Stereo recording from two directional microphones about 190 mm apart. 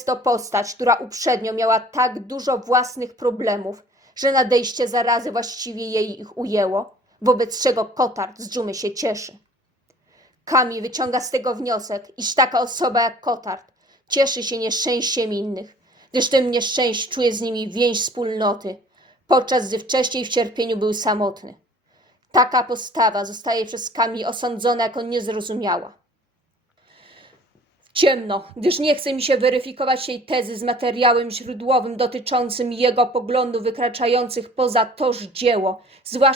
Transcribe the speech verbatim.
to postać, która uprzednio miała tak dużo własnych problemów, że nadejście zarazy właściwie jej ich ujęło, wobec czego Kotard z dżumy się cieszy. Kami wyciąga z tego wniosek, iż taka osoba jak Kotard cieszy się nieszczęściem innych, gdyż tym nieszczęść czuje z nimi więź wspólnoty, podczas gdy wcześniej w cierpieniu był samotny. Taka postawa zostaje przez Kami osądzona jako niezrozumiała. Ciemno, gdyż nie chce mi się weryfikować tej tezy z materiałem źródłowym dotyczącym jego poglądów wykraczających poza toż dzieło, zwłaszcza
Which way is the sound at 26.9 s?
30° right (ahead or behind).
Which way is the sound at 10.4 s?
15° right (ahead or behind).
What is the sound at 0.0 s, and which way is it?
Speech, 20° right (ahead or behind).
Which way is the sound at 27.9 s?
25° right (ahead or behind).